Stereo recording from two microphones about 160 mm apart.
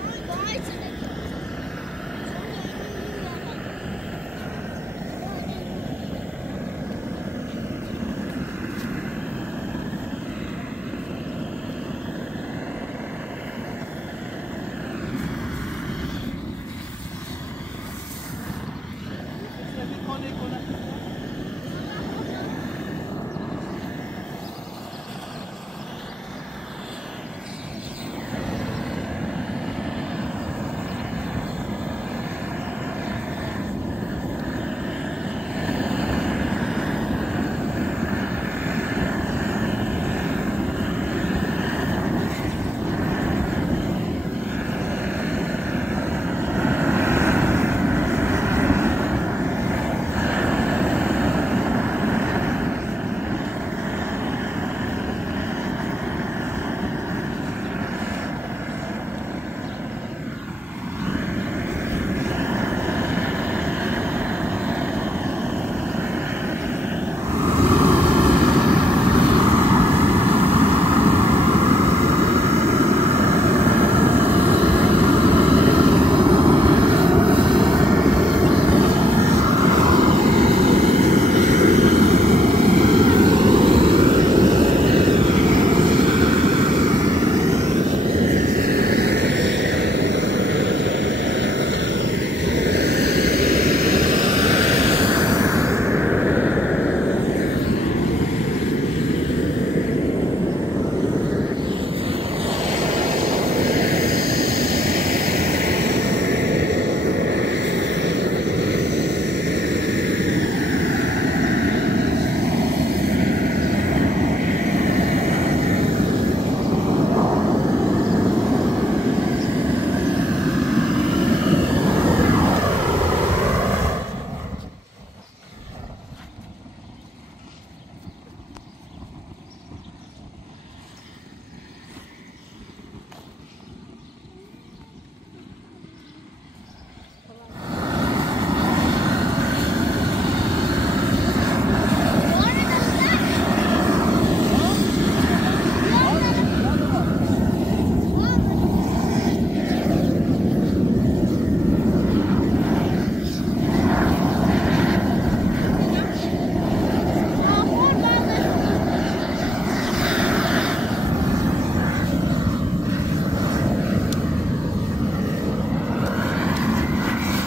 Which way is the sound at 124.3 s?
20° right (ahead or behind).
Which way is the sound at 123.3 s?
15° right (ahead or behind).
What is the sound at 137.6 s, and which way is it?
Vehicle, 25° right (ahead or behind).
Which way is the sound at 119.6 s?
10° right (ahead or behind).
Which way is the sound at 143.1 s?
20° right (ahead or behind).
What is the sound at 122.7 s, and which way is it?
Vehicle, 30° right (ahead or behind).